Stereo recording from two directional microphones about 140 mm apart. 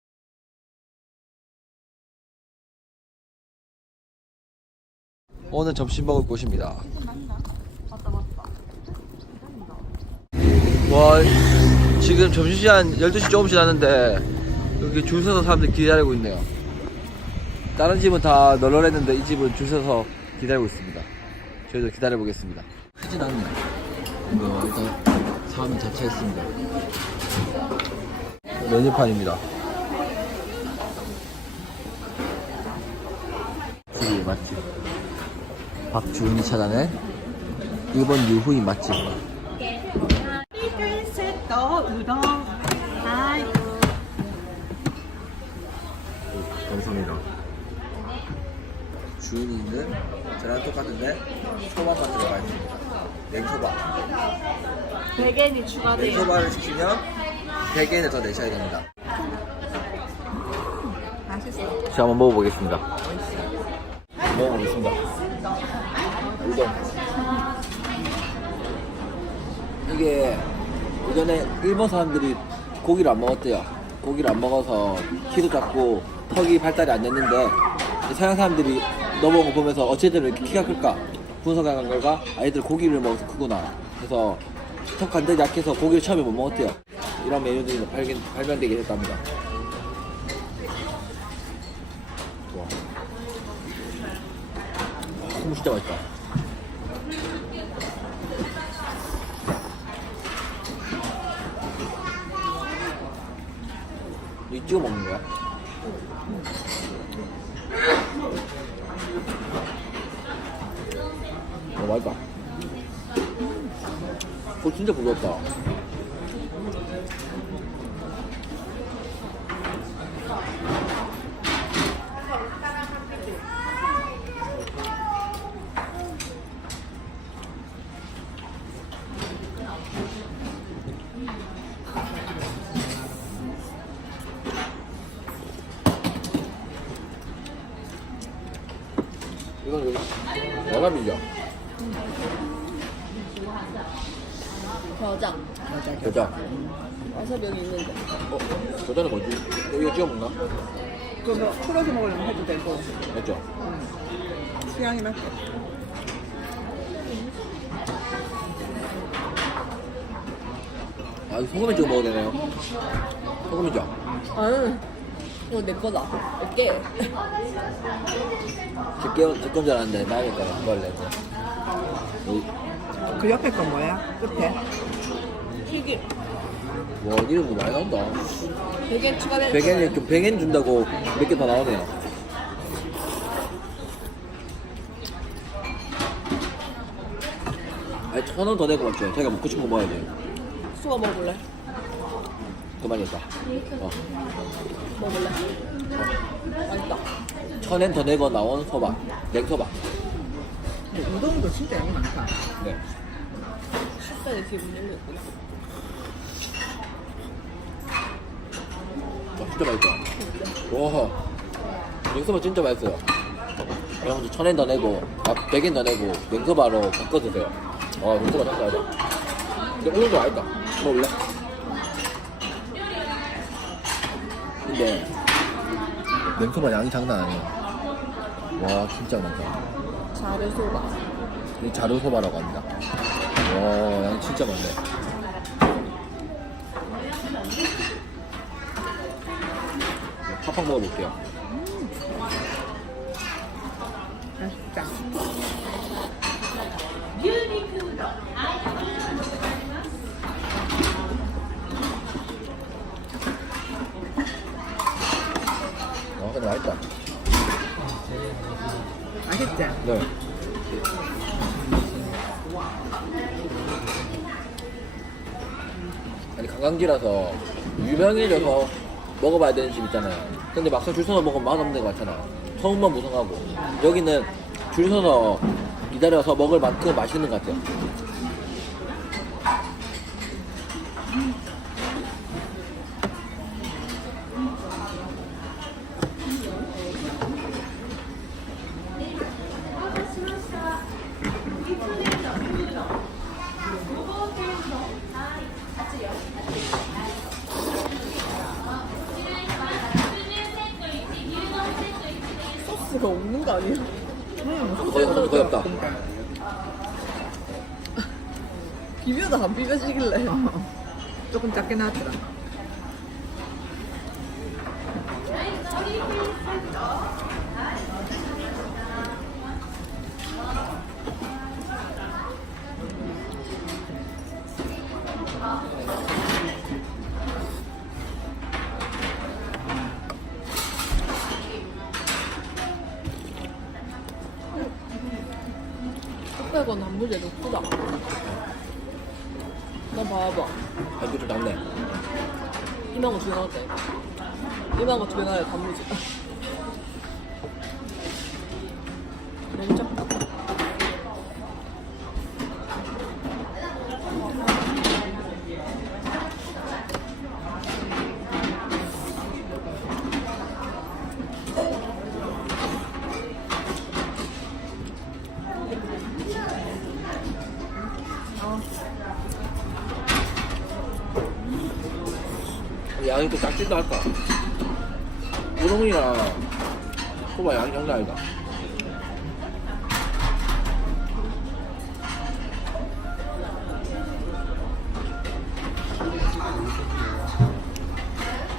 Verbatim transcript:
오늘 점심 먹을 곳입니다. 맞다 맞다. 와, 지금 점심시간 열두 시 조금 지났는데 여기 줄 서서 사람들 기다리고 있네요. 다른 집은 다 널널했는데 이 집은 줄 서서 기다리고 있습니다. 저희도 기다려보겠습니다. 크진 않네. 뭐 일단 사람이 자차했습니다. 메뉴판입니다. 집이 맛집 박주은이 찾아낸 일본 유후인 맛집. 감사합니다. 주은이는 저랑 똑같은데 소바만 들어가 있습니다. 냉소바. 백 엔이 추가돼요. 냉소바를 시키면 백 엔을 더 내셔야 됩니다. 음, 맛있어. 제가 한번 먹어보겠습니다. 먹어보겠습니다. 우동. 이게 예전에 일본 사람들이 고기를 안 먹었대요. 고기를 안 먹어서 키도 작고 턱이 발달이 안 됐는데 서양 사람들이 넘어온 거 보면서 어쨌든 이렇게 키가 클까 분석한 결과 아이들 고기를 먹어서 크구나. 그래서 턱 관절이 약해서 고기를 처음에 못 먹었대요. 이런 메뉴들이 발견, 발견되게 됐답니다. 와, 음, 진짜 맛있다. 이거 찍어 먹는 거야? 어, 맛있다. 어, 진짜 부드럽다. 이건 여감이죠? 겨장. 겨장. 와사비용이 있는데. 어? 겨장은 뭐지? 이거 찍어 먹나? 그거 풀어서 먹으려면 해도 되고. 맞죠? 응. 취향이 맞죠? 아, 이거 소금에 찍어 먹어도 되네요. 소금이죠? 아유, 이거 내 거다. 어깨. 제 건 줄 알았는데 나니까 그거 할래. 그 옆에 건 뭐야? 끝에? 튀김. 와, 이름도 많이 나온다. 백 엔 추가되는 백 엔이 좀 백 엔 준다고 몇 개 더 나오네요. 아니, 천 원 더 내고 맞죠? 자기가 먹고 싶은 거 먹어야지. 수거 먹어볼래? 그만이었다. 어. 먹어볼래? 어. 맛있다. 천 엔 더 내고 나온 소바. 냉소바. 우동도 진짜 양이 많다. 네. 식사에 기분 열렸구나. 진짜 맛있다. 와, 냉소바 진짜 맛있어요. 여러분들 천 엔 더 내고 백 엔 더 내고 냉소바로 바꿔 드세요. 와, 냉소바 장난이다. 근데 오늘도 맛있다. 먹을래? 근데 냉소바 양이 장난 아니야. 와, 진짜 많다. 자르소바. 이 자르소바라고 합니다. 와, 양 진짜 많네. 팍팍 먹어볼게요. 음. 맛있다. 와, 근데 맛있다. 맛있지? 네. 아니, 관광지라서 유명해져서 먹어봐야 되는 집 있잖아요. 근데 막상 줄 서서 먹으면 맛없는 거 같잖아. 소문만 무성하고. 여기는 줄 서서 기다려서 먹을 만큼 맛있는 것 같아요. 소스가 없는 거 아니야? 음, 거의, 거의, 거의 없다. 비벼도 안 비벼지길래 조금 작게 나왔더라. 이거 나무제 높구나. 나 봐봐. 이거 좀 낫네. 이만 원 두 개 나왔다 이거. 이만 원 두 개 나와요 단무지. 너무 작다. 양이 또 작지도 않다. 우동이랑 소바 양이 장난 아니다.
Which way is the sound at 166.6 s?
35° left (ahead or behind).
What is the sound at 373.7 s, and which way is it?
A man's voice, 5° left (ahead or behind).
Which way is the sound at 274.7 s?
Centre (ahead or behind).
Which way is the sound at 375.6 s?
5° left (ahead or behind).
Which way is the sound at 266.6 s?
Centre (ahead or behind).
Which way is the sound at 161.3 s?
10° right (ahead or behind).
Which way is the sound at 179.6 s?
5° left (ahead or behind).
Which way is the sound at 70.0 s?
5° left (ahead or behind).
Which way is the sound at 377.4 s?
10° left (ahead or behind).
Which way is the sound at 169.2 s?
5° right (ahead or behind).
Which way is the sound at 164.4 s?
35° left (ahead or behind).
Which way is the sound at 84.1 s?
Centre (ahead or behind).